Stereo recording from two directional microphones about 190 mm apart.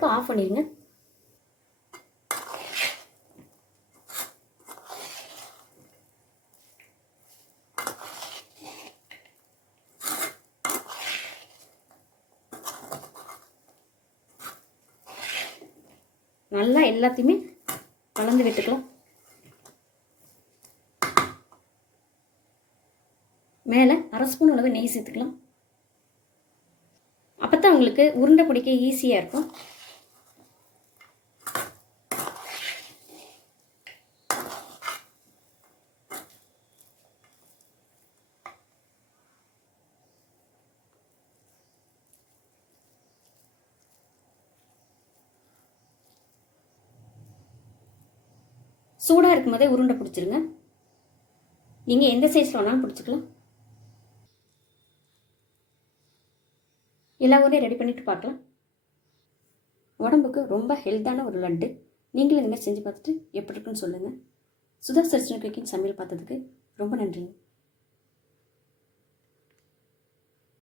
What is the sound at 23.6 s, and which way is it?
A woman's voice, 50° left (ahead or behind).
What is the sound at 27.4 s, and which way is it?
A woman's voice, 45° left (ahead or behind).